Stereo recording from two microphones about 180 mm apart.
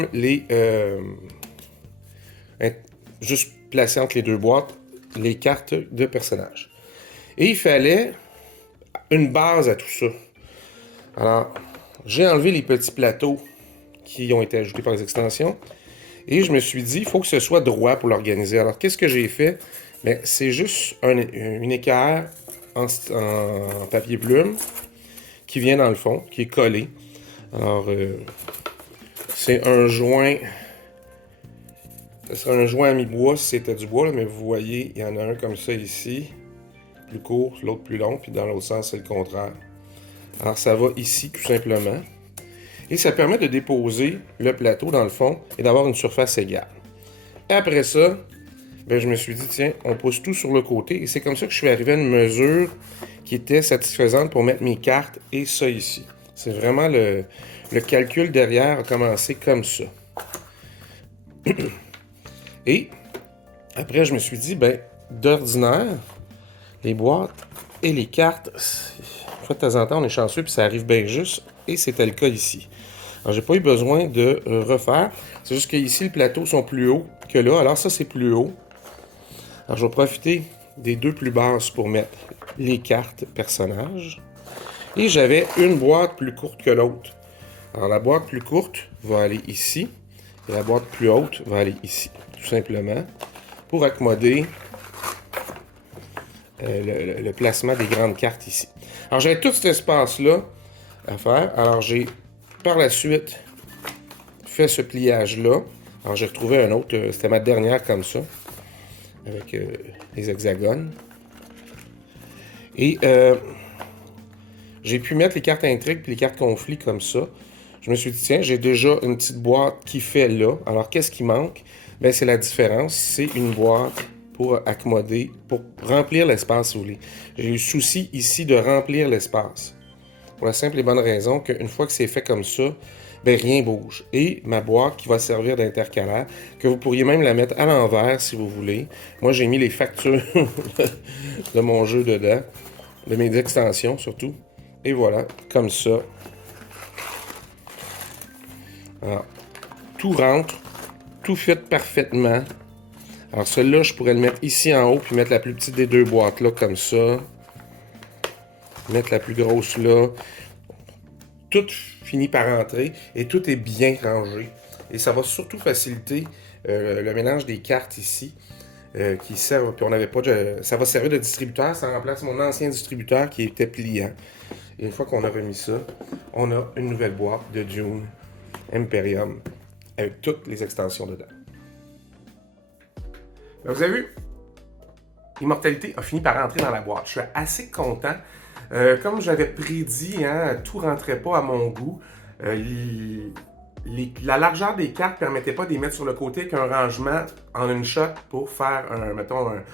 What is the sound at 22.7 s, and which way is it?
Speech, 50° left (ahead or behind).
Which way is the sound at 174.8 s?
70° left (ahead or behind).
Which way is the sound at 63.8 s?
50° left (ahead or behind).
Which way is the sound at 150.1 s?
50° left (ahead or behind).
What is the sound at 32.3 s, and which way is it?
Speech, 55° left (ahead or behind).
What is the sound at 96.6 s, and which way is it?
Speech, 55° left (ahead or behind).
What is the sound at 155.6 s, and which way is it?
Speech, 55° left (ahead or behind).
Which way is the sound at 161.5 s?
50° left (ahead or behind).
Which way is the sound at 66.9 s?
40° left (ahead or behind).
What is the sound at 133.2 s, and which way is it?
Speech, 50° left (ahead or behind).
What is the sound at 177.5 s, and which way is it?
Speech, 55° left (ahead or behind).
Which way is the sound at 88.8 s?
55° left (ahead or behind).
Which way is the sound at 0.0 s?
50° left (ahead or behind).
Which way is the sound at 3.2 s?
50° left (ahead or behind).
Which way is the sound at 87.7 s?
55° left (ahead or behind).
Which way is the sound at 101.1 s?
55° left (ahead or behind).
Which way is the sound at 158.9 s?
50° left (ahead or behind).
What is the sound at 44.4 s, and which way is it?
Speech, 50° left (ahead or behind).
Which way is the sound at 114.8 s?
50° left (ahead or behind).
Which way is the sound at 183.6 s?
5° right (ahead or behind).